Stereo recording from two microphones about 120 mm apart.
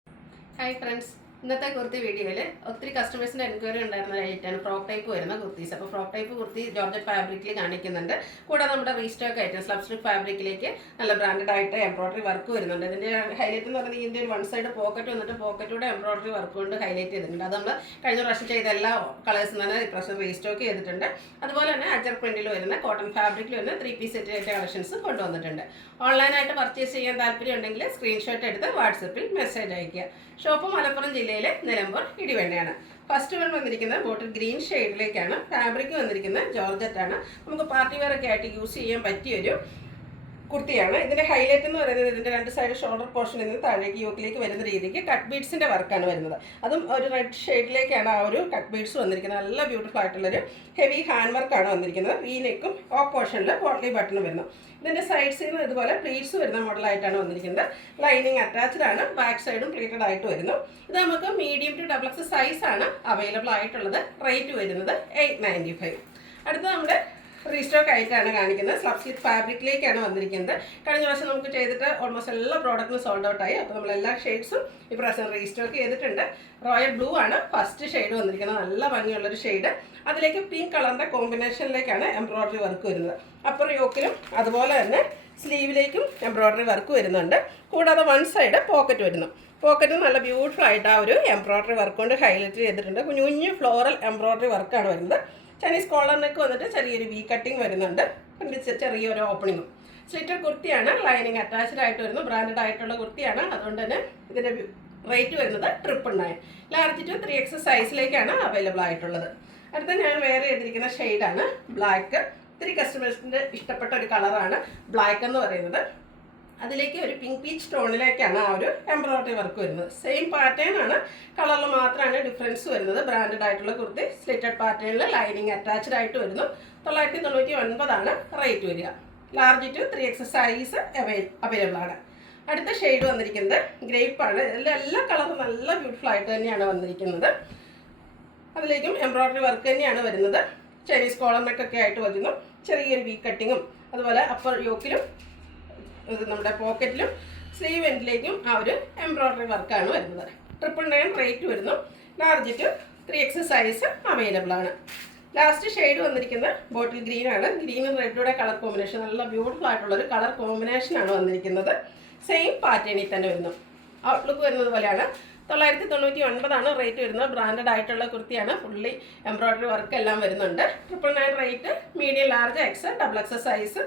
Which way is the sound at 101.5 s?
45° left (ahead or behind).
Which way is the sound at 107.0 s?
45° left (ahead or behind).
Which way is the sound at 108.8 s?
40° left (ahead or behind).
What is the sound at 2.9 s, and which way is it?
A woman's voice, 40° left (ahead or behind).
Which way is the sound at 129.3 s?
40° left (ahead or behind).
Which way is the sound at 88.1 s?
90° left.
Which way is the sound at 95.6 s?
50° left (ahead or behind).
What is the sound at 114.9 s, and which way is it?
A woman's voice, 35° left (ahead or behind).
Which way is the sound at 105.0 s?
40° left (ahead or behind).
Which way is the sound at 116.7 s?
40° left (ahead or behind).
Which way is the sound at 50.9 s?
40° left (ahead or behind).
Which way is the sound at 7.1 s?
40° left (ahead or behind).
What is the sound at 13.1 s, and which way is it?
A woman's voice, 35° left (ahead or behind).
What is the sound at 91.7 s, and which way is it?
A woman's voice, 60° left (ahead or behind).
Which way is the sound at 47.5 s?
40° left (ahead or behind).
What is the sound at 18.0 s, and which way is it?
A woman's voice, 40° left (ahead or behind).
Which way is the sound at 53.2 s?
40° left (ahead or behind).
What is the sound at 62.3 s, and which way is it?
A woman's voice, 45° left (ahead or behind).